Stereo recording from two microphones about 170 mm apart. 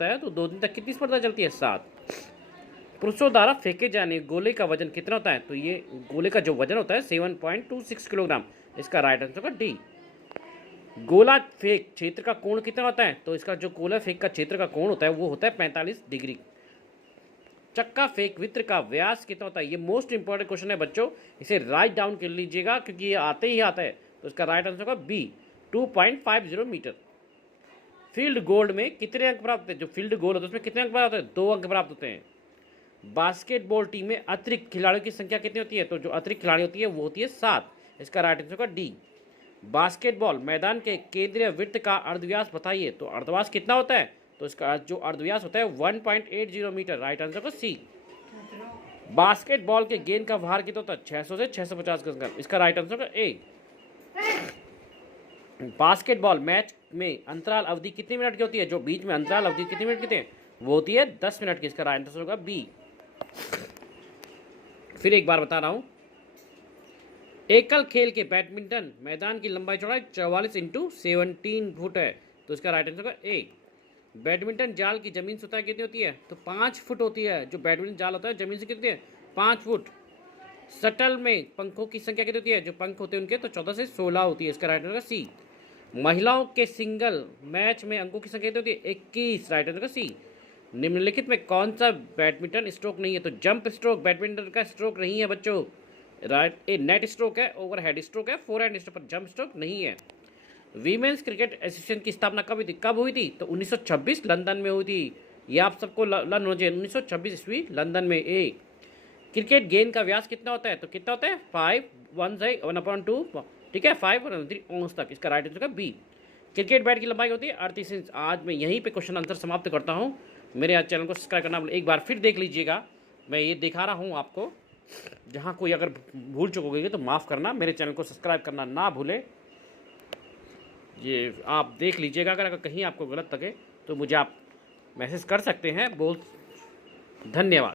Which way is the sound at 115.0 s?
15° left (ahead or behind).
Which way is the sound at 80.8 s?
20° left (ahead or behind).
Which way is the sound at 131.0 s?
20° left (ahead or behind).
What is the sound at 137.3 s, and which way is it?
Speech, 20° left (ahead or behind).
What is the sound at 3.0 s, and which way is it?
Speech, 10° left (ahead or behind).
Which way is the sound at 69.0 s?
25° left (ahead or behind).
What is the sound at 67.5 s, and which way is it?
Speech, 25° left (ahead or behind).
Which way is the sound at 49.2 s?
15° left (ahead or behind).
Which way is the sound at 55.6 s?
15° left (ahead or behind).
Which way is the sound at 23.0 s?
10° left (ahead or behind).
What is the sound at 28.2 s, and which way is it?
Speech, 10° left (ahead or behind).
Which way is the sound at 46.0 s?
15° left (ahead or behind).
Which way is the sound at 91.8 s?
20° left (ahead or behind).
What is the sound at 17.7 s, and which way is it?
Speech, 15° left (ahead or behind).